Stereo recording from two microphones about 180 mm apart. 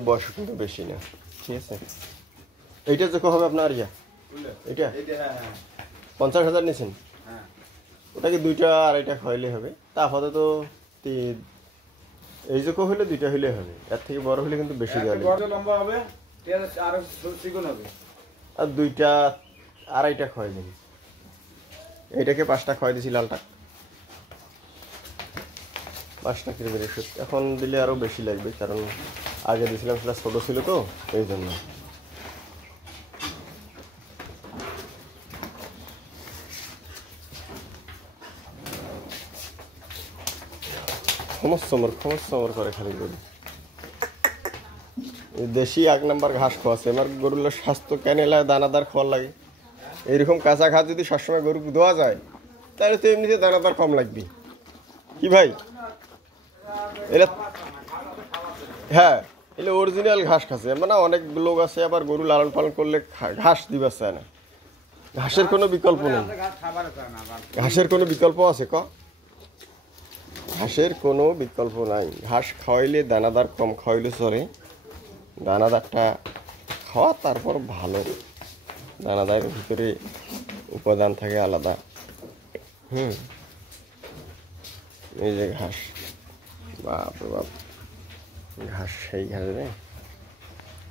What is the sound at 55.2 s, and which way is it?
A man's voice, 45° right (ahead or behind).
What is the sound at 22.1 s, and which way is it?
Speech, 15° right (ahead or behind).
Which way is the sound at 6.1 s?
25° right (ahead or behind).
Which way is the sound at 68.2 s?
25° right (ahead or behind).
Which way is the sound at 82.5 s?
50° right (ahead or behind).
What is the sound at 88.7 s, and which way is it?
Speech, 15° right (ahead or behind).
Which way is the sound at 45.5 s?
20° right (ahead or behind).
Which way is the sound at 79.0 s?
30° right (ahead or behind).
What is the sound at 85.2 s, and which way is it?
Speech, 40° right (ahead or behind).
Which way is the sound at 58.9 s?
35° right (ahead or behind).